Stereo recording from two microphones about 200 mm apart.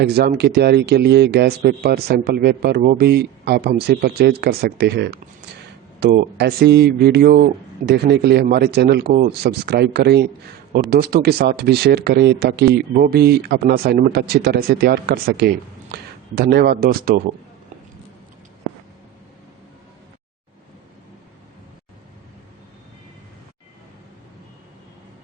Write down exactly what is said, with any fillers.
Exam की तैयारी के लिए गैस पेपर, सैम्पल पेपर, वो भी आप हमसे परचेज कर सकते हैं। तो ऐसी वीडियो देखने के लिए हमारे चैनल को सब्सक्राइब करें और दोस्तों के साथ भी शेयर करें ताकि वो भी अपना असाइनमेंट अच्छी तरह से तैयार कर सकें। धन्यवाद दोस्तों।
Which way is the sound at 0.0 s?
50° right (ahead or behind).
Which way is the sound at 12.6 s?
50° right (ahead or behind).